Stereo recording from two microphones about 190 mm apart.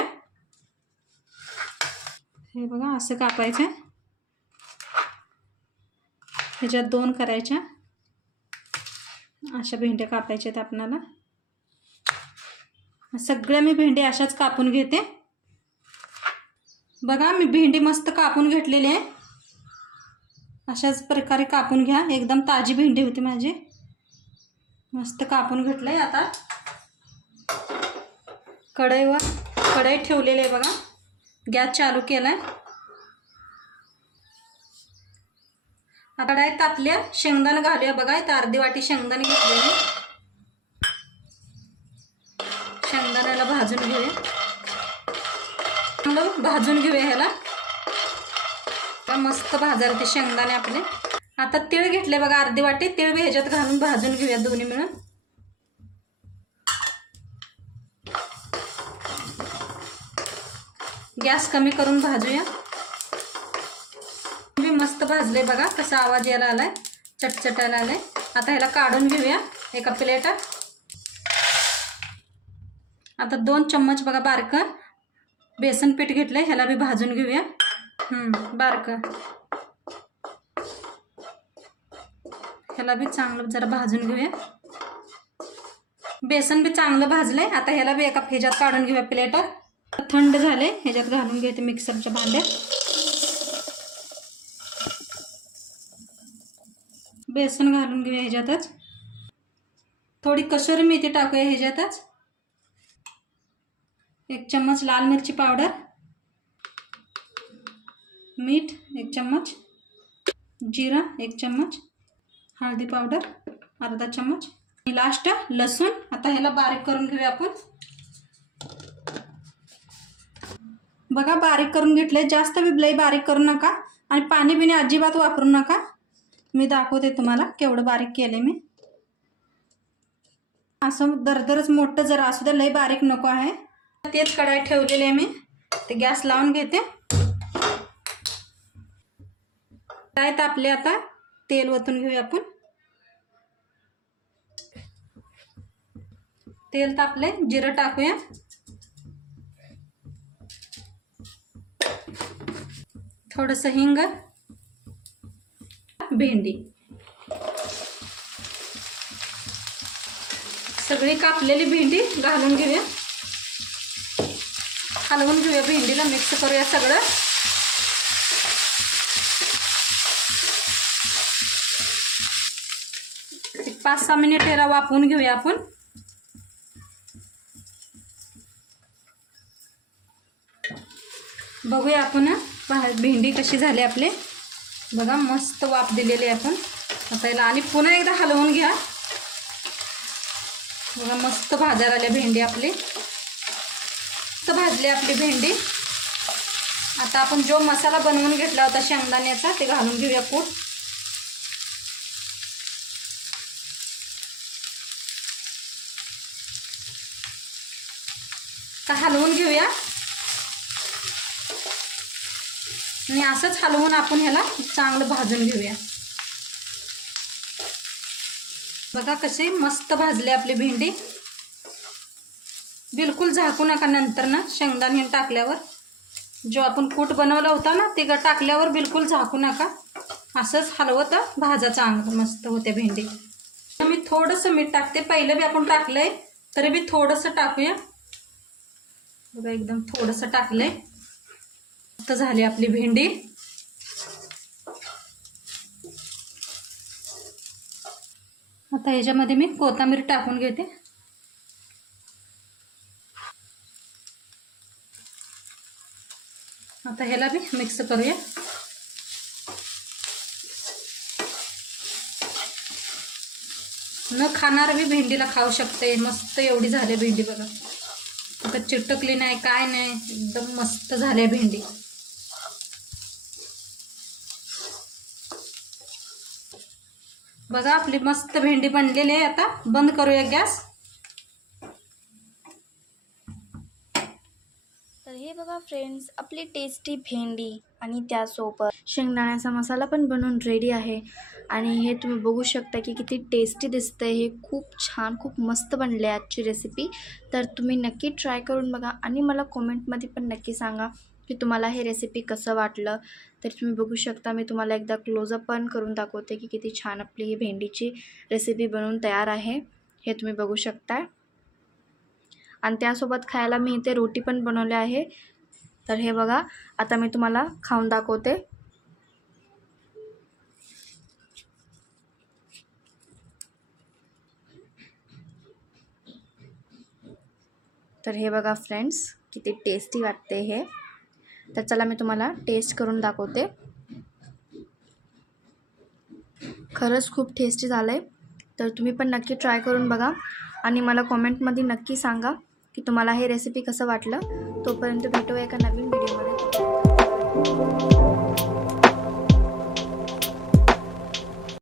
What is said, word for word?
हे बघा असं कापायचं. ह्याच्यात दोन करायच्या. अशा भेंड्या कापायच्या आहेत आपणाला. सगळ्या मी भेंडी अशाच कापून घेते. बघा मी भेंडी मस्त कापून घेतलेली आहे. अशाच प्रकारे कापून घ्या. एकदम ताजी भेंडी होती माझी. मस्त कापून घेतलंय. आता कढईवर कढई ठेवलेली आहे बघा. गॅस चालू केलाय. कढईत तापल्या. शेंगदाणे घालूया बघा. इथं अर्धी वाटी शेंगदाणे घेतलेले. शेंगदाण्याला भाजून घेऊया. चांगलं भाजून घेऊया ह्याला. मस्त भाजायला ते शेंगदाणे आपले. आता तीळ घेतले बघा अर्धी वाटी. तीळ बी ह्याच्यात घालून भाजून घेऊया दोन्ही मिळून. गॅस कमी करून भाजूया. मी मस्त भाजले बघा. कसा आवाज यायला आलाय. चटचटायला आलाय. आता ह्याला काढून घेऊया एका प्लेटात. आता दोन चम्मच बघा बारकं बेसन पीठ घेतलंय. ह्याला बी भाजून घेऊया. हम्म बारकं ह्याला बी चांगलं जरा भाजून घेऊया. बेसन बी चांगलं भाजलंय. आता ह्याला बी एका ह्याच्यात काढून घेऊया प्लेटात. थंड झाले. ह्याच्यात घालून घेते मिक्सरच्या भांड्यात. बेसन घालून घेऊया ह्याच्यातच. थोडी कसुरी मेथी टाकूया ह्याच्यातच. एक चम्मच लाल मिरची पावडर. मीठ एक चम्मच. जीरा एक चम्मच. हळदी पावडर अर्धा चम्मच. लास्ट लसूण. आता ह्याला बारीक करून घेऊया आपण. बघा बारीक करून घेतले. जास्त बी लई बारीक करू नका. आणि पाणी बिणी अजिबात वापरू नका. मी दाखवते तुम्हाला केवढं बारीक केले मी. असं दरदरच मोठं जरा असू दे. लई बारीक नको आहे. तेच कढाई ठेवलेली आहे मी. ते गॅस लावून घेते. कढाई तापले. आता तेल ओतून घेऊया आपण. तेल तापले. जिरं टाकूया. थोडंसं हिंग. भेंडी सगळी कापलेली भेंडी घालून घेऊया. हलवून घेऊया. भेंडीला मिक्स करूया सगळं. एक पाच सहा मिनिट ह्याला वाफवून घेऊया आपण. बघूया आपण पहा भेंडी कशी झाली आपले. बघा मस्त वाफ दिलेली आपण. आता याला आणि पुन्हा एकदा हलवून घ्या. बघा मस्त भाजायला आल्या भेंडी आपली. मस्त भाजली आपली भेंडी. आता आपण जो मसाला बनवून घेतला होता शेंगदाण्याचा ते घालून घेऊया कूट. तर हलवून घेऊया आणि असंच हलवून आपण ह्याला चांगलं भाजून घेऊया. बघा कसे मस्त भाजले आपली भेंडी. बिलकुल झाकू नका. नंतर ना शेंगदाणे टाकल्यावर जो आपण कूट बनवला होता ना ते टाकल्यावर बिलकुल झाकू नका. असंच हलवत भाजा चांगलं मस्त होते भेंडी. मी थोडंसं मीठ टाकते. पहिलं बी आपण टाकलंय तरी बी थोडंसं टाकूया. बघा एकदम थोडंसं टाकलंय. मस्त झाली आपली भेंडी. आता ह्याच्यामध्ये मी कोथिंबीर टाकून घेते. आता ह्याला बी मिक्स करूया. न खाणार बी भेंडीला खाऊ शकते. मस्त एवढी झाली भेंडी बघा. आता चिटकली नाही काय नाही. एकदम मस्त झाली भेंडी. बघा आपली मस्त भेंडी बनलेली आहे. आता बंद करूया गॅस. तर हे बघा फ्रेंड्स आपली टेस्टी भेंडी आणि त्यासोबत शेंगदाण्याचा मसाला पण बनवून रेडी आहे. आणि हे तुम्ही बघू शकता की किती टेस्टी दिसतंय. हे खूप छान खूप मस्त बनले आजची रेसिपी. तर तुम्ही नक्की ट्राय करून बघा आणि मला कॉमेंटमध्ये पण नक्की सांगा की तुम्हाला हे रेसिपी कसं वाटलं. तर तुम्ही बघू शकता मी तुम्हाला एकदा क्लोजअप पण करून दाखवते की किती छान आपली ही भेंडीची रेसिपी बनवून तयार आहे. हे तुम्ही बघू शकता. आणि त्यासोबत खायला मी इथे रोटी पण बनवले आहे. तर हे बघा आता मी तुम्हाला खाऊन दाखवते. तर हे बघा फ्रेंड्स किती टेस्टी वाटते हे. तर चला मी तुम्हाला टेस्ट करून दाखवते. खरंच खूप टेस्टी झालं आहे. तर तुम्ही पण नक्की ट्राय करून बघा आणि मला कॉमेंटमध्ये नक्की सांगा की तुम्हाला हे रेसिपी कसं वाटलं. तोपर्यंत भेटूया एका नवीन व्हिडिओमध्ये.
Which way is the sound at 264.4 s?
55° right (ahead or behind).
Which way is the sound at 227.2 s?
50° right (ahead or behind).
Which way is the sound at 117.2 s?
50° right (ahead or behind).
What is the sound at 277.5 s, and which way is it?
A woman's voice, 55° right (ahead or behind).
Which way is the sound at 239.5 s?
55° right (ahead or behind).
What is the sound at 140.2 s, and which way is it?
A woman's voice, 55° right (ahead or behind).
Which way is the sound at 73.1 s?
65° right (ahead or behind).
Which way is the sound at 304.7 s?
5° right (ahead or behind).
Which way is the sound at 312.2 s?
Centre (ahead or behind).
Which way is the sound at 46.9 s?
60° right (ahead or behind).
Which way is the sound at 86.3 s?
60° right (ahead or behind).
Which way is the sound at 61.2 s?
50° right (ahead or behind).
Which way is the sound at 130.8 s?
40° right (ahead or behind).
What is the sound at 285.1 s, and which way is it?
Speech, centre (ahead or behind).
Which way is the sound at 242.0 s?
55° right (ahead or behind).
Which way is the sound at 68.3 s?
65° right (ahead or behind).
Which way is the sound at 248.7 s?
40° right (ahead or behind).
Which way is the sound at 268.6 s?
55° right (ahead or behind).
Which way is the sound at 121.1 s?
45° right (ahead or behind).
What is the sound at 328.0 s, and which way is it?
A woman's voice, 15° right (ahead or behind).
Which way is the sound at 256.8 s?
55° right (ahead or behind).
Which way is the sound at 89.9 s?
45° right (ahead or behind).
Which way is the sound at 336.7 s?
20° right (ahead or behind).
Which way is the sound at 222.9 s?
50° right (ahead or behind).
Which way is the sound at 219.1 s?
50° right (ahead or behind).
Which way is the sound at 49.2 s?
55° right (ahead or behind).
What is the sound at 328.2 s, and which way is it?
A woman's voice, 15° right (ahead or behind).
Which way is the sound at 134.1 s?
60° right (ahead or behind).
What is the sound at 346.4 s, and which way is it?
Music, centre (ahead or behind).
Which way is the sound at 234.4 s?
60° right (ahead or behind).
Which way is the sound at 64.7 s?
65° right (ahead or behind).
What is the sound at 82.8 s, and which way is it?
A woman's voice, 60° right (ahead or behind).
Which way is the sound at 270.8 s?
50° right (ahead or behind).